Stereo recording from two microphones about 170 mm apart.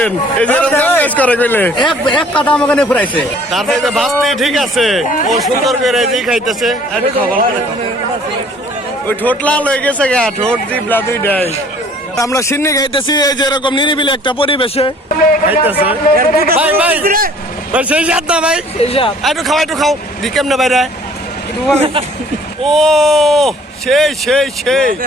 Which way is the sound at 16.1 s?
65° right (ahead or behind).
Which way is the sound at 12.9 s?
30° left (ahead or behind).